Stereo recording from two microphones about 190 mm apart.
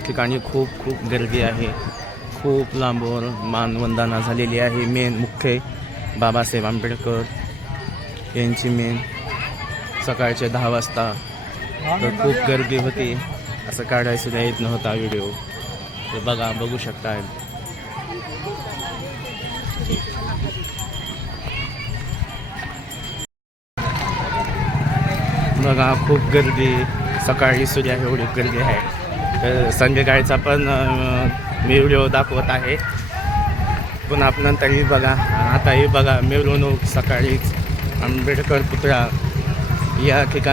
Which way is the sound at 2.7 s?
5° right (ahead or behind).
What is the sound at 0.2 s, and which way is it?
Speech, 10° right (ahead or behind).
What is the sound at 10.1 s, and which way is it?
Speech, centre (ahead or behind).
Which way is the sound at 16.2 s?
Centre (ahead or behind).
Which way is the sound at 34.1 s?
15° right (ahead or behind).